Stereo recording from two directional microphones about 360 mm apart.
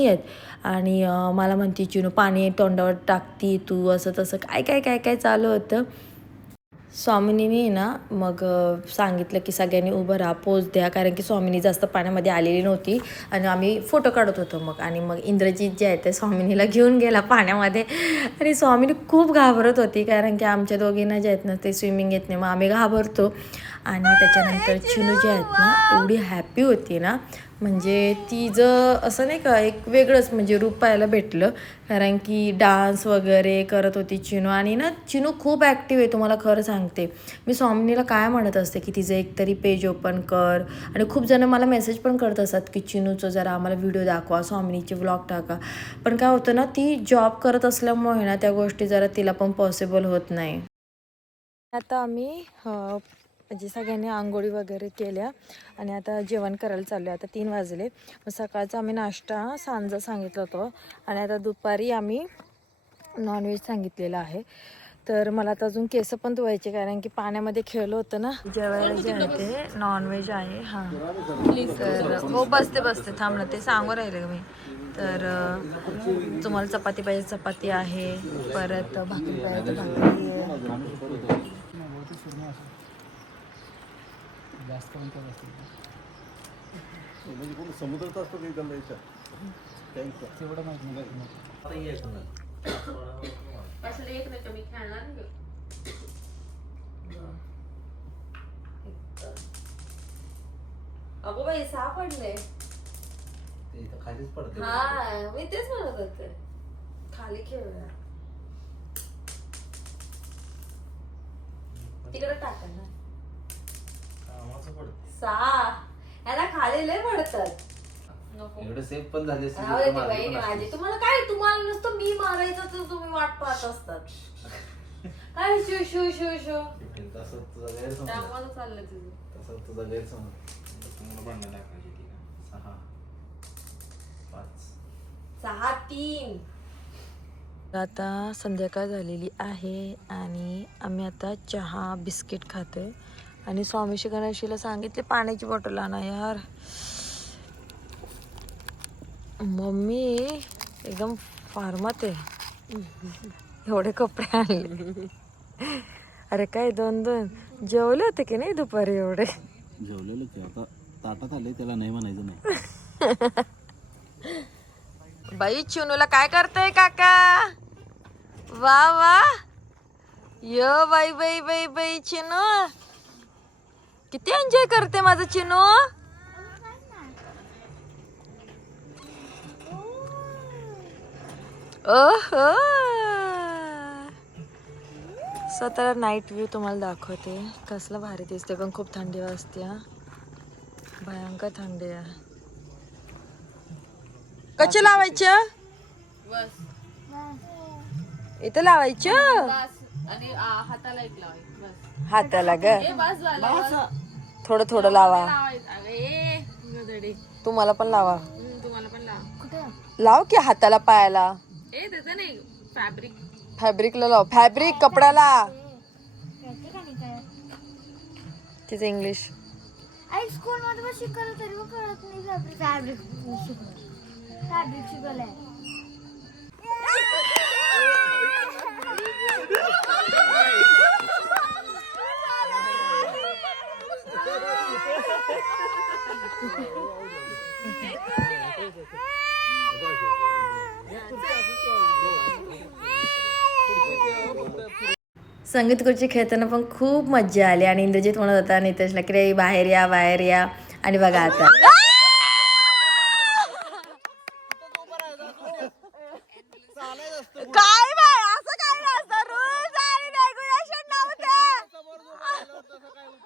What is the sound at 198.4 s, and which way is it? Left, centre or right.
Speech, centre.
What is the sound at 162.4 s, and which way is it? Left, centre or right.
Speech, centre.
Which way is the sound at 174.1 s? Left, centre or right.
Centre.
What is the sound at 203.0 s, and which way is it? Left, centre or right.
A woman's voice, centre.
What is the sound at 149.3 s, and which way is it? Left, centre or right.
Speech, centre.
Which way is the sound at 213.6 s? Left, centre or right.
Centre.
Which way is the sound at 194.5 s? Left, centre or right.
Centre.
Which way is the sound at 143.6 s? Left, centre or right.
Centre.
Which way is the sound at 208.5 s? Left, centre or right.
Right.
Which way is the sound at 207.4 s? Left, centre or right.
Centre.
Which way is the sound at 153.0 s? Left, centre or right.
Centre.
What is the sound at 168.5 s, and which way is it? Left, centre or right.
Speech, centre.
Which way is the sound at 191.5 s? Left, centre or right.
Centre.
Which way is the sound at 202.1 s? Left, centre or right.
Centre.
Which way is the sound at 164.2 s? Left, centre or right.
Centre.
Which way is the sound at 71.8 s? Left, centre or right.
Centre.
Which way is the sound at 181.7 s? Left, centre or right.
Centre.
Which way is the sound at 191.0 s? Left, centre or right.
Centre.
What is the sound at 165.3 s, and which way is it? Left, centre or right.
Speech, centre.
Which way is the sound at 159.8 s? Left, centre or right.
Right.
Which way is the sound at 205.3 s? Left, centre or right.
Right.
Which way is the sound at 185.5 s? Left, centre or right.
Centre.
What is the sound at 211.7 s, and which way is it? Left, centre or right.
A woman's voice, right.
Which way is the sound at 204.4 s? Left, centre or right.
Centre.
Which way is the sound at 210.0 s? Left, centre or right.
Centre.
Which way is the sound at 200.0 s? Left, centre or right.
Right.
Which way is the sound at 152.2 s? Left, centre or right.
Right.